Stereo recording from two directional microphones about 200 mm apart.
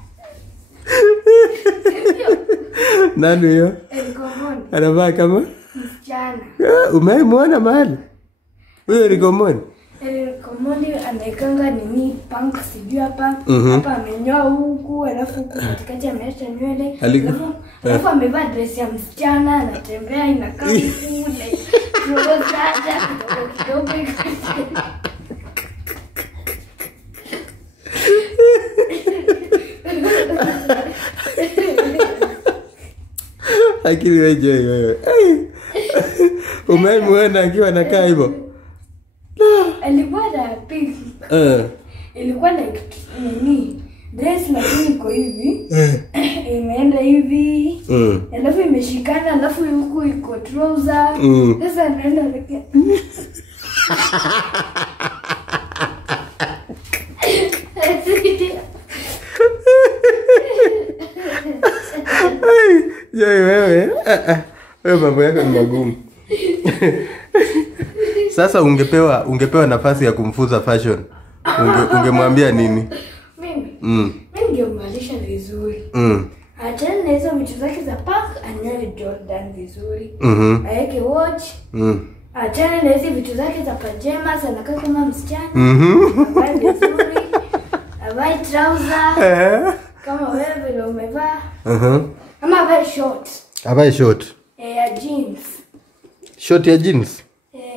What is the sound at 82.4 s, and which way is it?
A woman's voice, 10° left (ahead or behind).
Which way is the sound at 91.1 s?
15° right (ahead or behind).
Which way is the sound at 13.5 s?
20° left (ahead or behind).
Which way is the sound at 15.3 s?
25° left (ahead or behind).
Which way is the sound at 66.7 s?
Centre (ahead or behind).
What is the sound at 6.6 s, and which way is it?
Speech, 20° left (ahead or behind).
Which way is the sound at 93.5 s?
5° right (ahead or behind).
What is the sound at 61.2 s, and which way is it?
Chuckle, 5° right (ahead or behind).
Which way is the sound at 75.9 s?
Centre (ahead or behind).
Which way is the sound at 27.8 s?
30° left (ahead or behind).